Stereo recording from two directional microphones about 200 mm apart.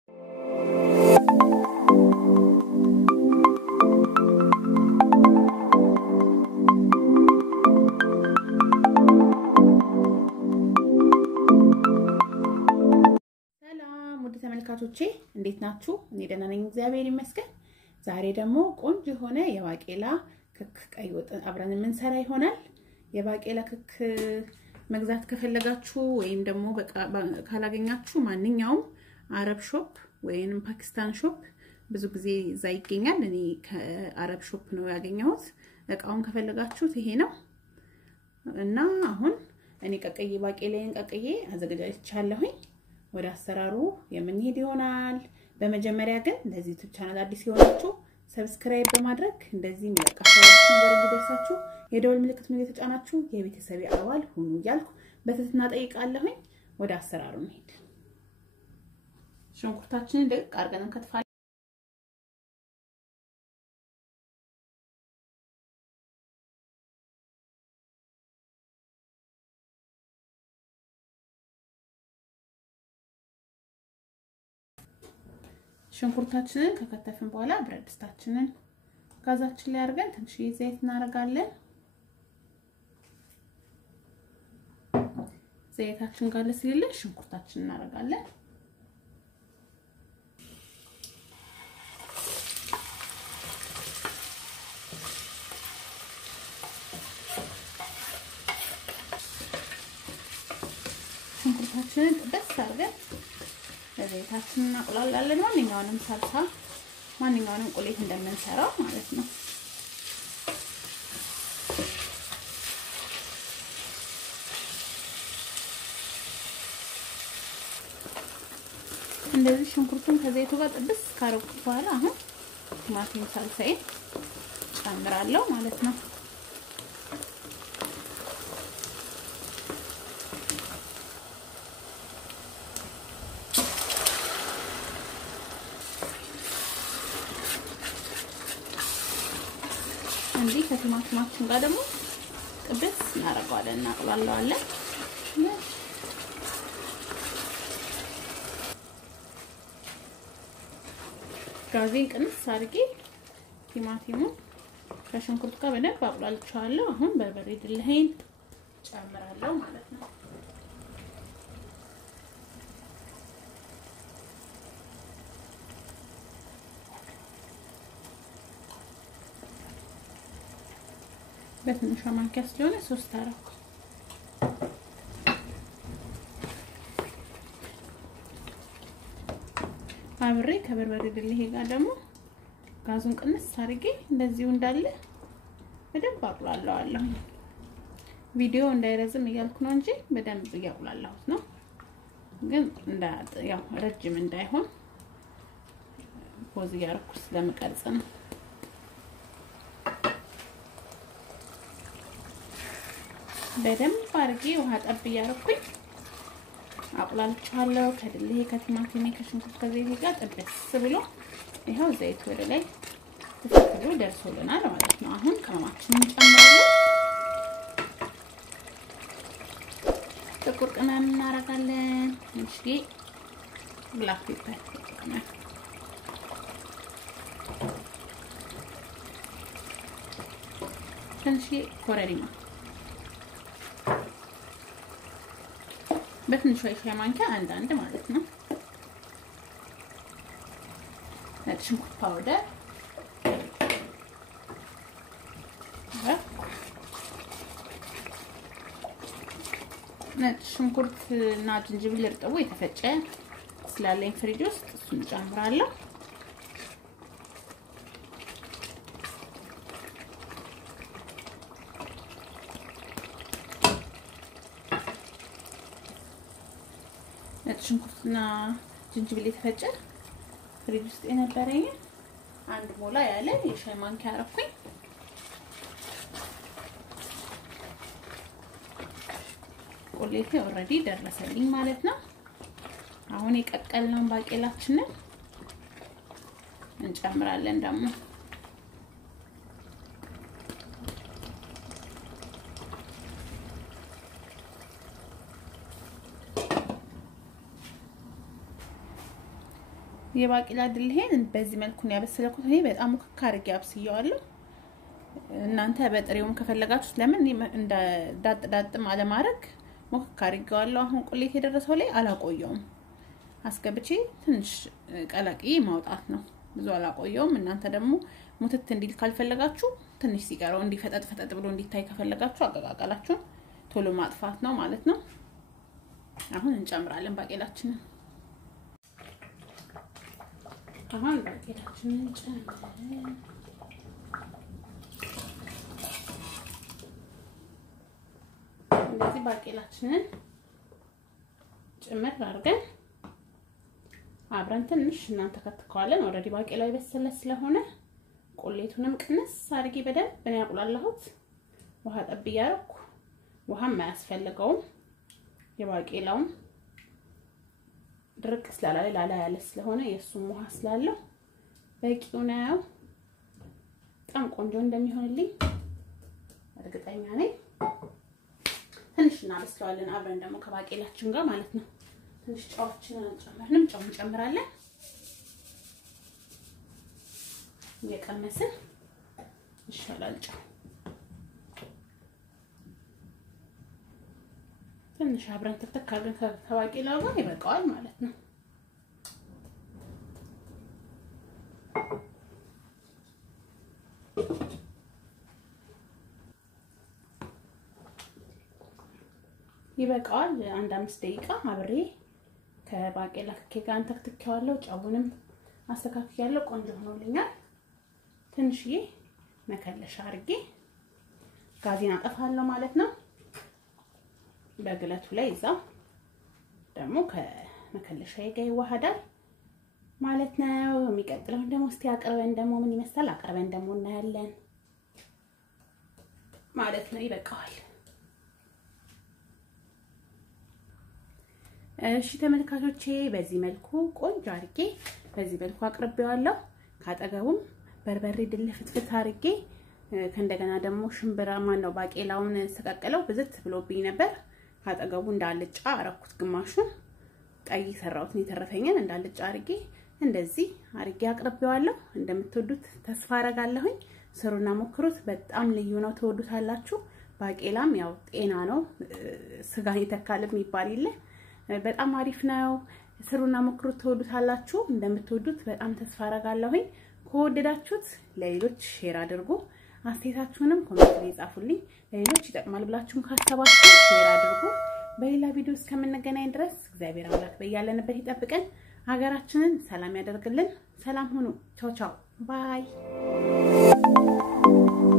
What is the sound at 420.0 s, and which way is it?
Speech, 50° left (ahead or behind).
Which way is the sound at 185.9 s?
50° left (ahead or behind).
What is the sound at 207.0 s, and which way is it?
Speech, 50° left (ahead or behind).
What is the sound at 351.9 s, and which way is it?
A woman's voice, 50° left (ahead or behind).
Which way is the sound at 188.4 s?
55° left (ahead or behind).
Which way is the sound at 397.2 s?
5° left (ahead or behind).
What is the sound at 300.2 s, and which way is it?
Speech, 55° left (ahead or behind).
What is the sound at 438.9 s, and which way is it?
A woman's voice, 10° left (ahead or behind).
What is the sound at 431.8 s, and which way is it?
A woman's voice, 10° left (ahead or behind).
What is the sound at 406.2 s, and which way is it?
Speech, 45° left (ahead or behind).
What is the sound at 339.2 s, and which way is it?
Speech, 50° left (ahead or behind).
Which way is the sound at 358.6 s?
50° left (ahead or behind).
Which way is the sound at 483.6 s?
Centre (ahead or behind).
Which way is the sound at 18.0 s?
35° right (ahead or behind).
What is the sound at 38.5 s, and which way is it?
A woman's voice, 45° right (ahead or behind).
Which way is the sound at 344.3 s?
50° left (ahead or behind).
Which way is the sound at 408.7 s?
45° left (ahead or behind).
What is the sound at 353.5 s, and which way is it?
A woman's voice, 50° left (ahead or behind).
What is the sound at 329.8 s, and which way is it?
Bathtub, 5° left (ahead or behind).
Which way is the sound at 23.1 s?
35° right (ahead or behind).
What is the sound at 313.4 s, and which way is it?
Speech, 50° left (ahead or behind).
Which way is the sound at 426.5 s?
50° left (ahead or behind).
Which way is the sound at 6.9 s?
Centre (ahead or behind).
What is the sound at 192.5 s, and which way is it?
Speech, 50° left (ahead or behind).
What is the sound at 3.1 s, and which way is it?
Marimba, centre (ahead or behind).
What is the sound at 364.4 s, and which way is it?
A woman's voice, 50° left (ahead or behind).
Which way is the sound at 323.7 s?
50° left (ahead or behind).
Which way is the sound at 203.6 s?
55° left (ahead or behind).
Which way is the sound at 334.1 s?
5° left (ahead or behind).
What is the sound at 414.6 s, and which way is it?
Speech, 50° left (ahead or behind).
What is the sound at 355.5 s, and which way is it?
A woman's voice, 50° left (ahead or behind).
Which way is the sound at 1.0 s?
Centre (ahead or behind).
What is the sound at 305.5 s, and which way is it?
Speech, 50° left (ahead or behind).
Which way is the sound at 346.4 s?
45° left (ahead or behind).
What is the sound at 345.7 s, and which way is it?
Speech, 50° left (ahead or behind).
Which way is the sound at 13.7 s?
40° right (ahead or behind).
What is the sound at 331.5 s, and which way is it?
Speech, 50° left (ahead or behind).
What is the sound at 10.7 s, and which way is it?
Music, centre (ahead or behind).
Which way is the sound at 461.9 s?
10° left (ahead or behind).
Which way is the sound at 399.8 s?
45° left (ahead or behind).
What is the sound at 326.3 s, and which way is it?
Speech, 50° left (ahead or behind).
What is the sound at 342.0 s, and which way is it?
Speech, 50° left (ahead or behind).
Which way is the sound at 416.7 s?
45° left (ahead or behind).